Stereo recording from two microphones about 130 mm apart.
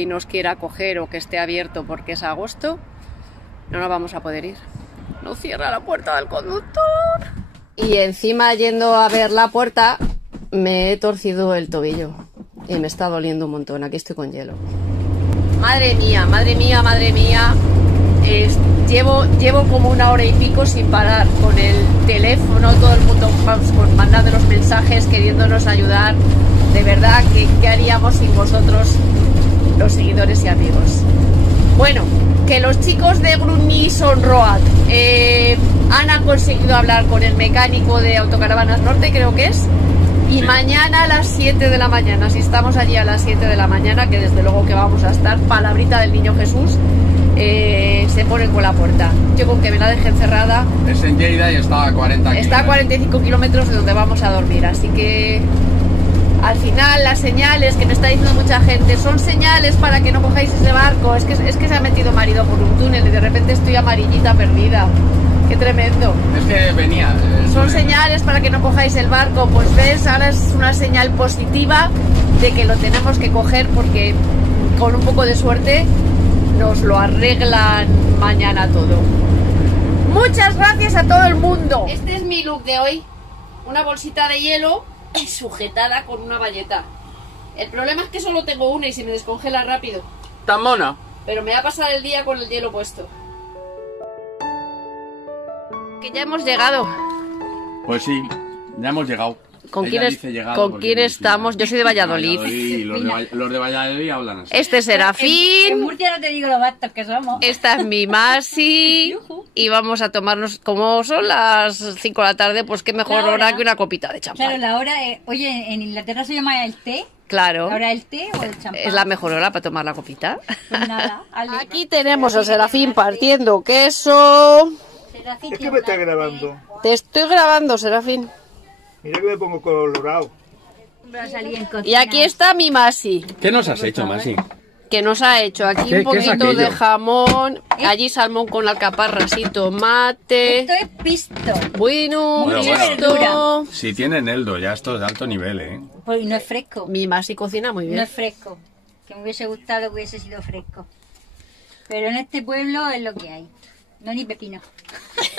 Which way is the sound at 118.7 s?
10° right (ahead or behind).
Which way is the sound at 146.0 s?
45° right (ahead or behind).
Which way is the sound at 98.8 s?
20° right (ahead or behind).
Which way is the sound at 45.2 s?
15° right (ahead or behind).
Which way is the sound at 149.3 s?
30° right (ahead or behind).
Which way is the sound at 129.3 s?
25° right (ahead or behind).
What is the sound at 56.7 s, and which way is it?
Speech, 15° right (ahead or behind).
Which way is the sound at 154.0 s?
25° right (ahead or behind).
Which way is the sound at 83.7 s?
90° right.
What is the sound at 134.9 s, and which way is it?
Speech, 10° right (ahead or behind).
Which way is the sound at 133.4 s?
50° right (ahead or behind).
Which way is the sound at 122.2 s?
20° right (ahead or behind).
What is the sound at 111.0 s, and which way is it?
Speech, 10° right (ahead or behind).